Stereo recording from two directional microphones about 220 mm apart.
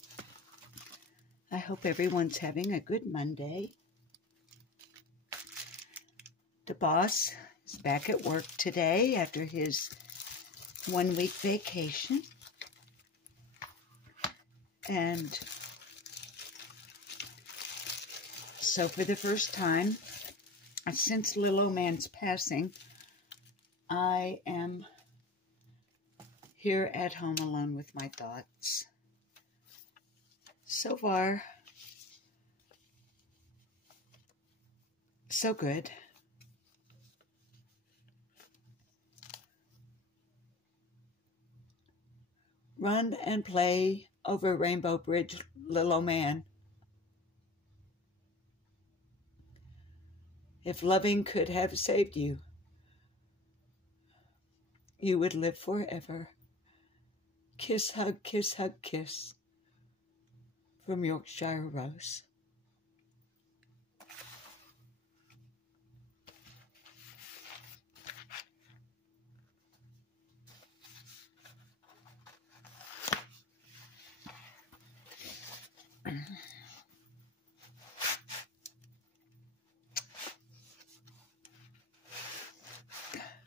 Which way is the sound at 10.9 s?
40° left (ahead or behind).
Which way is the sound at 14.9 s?
45° left (ahead or behind).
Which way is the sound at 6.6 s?
35° left (ahead or behind).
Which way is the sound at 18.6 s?
35° left (ahead or behind).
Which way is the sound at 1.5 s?
40° left (ahead or behind).